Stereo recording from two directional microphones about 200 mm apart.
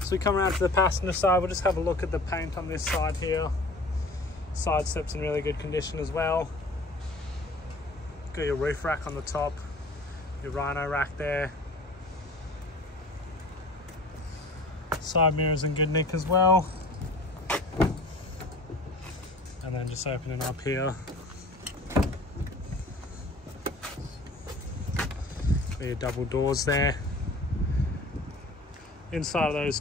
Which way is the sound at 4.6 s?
10° left (ahead or behind).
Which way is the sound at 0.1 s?
15° left (ahead or behind).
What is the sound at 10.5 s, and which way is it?
Speech, 10° left (ahead or behind).